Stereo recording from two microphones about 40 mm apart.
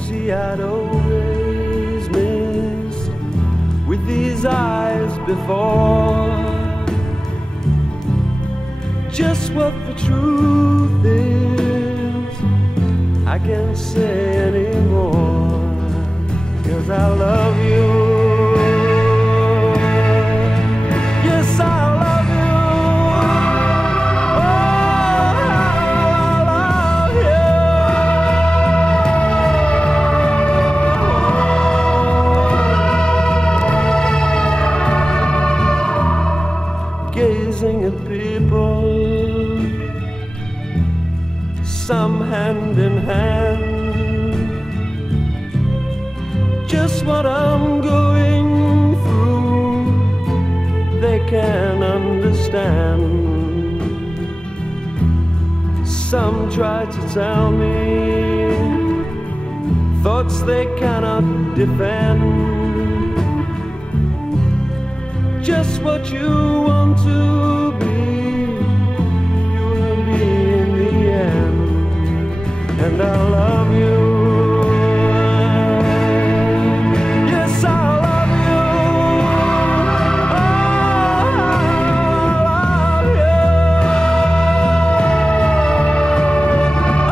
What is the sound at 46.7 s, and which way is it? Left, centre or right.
Music, centre.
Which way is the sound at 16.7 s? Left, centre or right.
Centre.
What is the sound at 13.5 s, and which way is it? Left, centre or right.
Music, left.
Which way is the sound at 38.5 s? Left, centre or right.
Left.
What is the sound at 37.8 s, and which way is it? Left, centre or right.
Music, centre.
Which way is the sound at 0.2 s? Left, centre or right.
Left.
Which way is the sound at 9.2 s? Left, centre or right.
Centre.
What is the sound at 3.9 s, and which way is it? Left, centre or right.
Music, left.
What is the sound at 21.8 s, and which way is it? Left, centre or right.
Music, centre.